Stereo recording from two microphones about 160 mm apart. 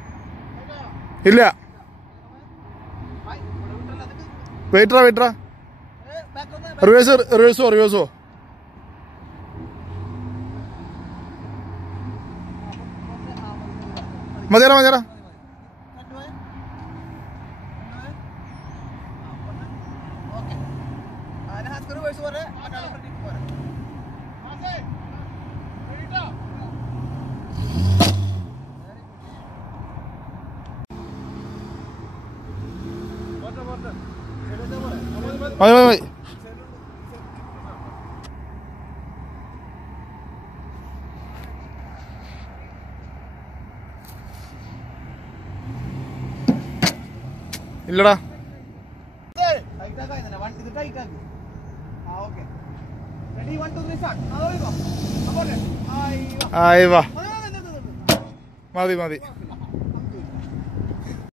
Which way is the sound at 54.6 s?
20° left (ahead or behind).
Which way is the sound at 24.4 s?
40° right (ahead or behind).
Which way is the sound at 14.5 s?
20° right (ahead or behind).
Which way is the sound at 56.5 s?
Centre (ahead or behind).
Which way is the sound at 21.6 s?
Centre (ahead or behind).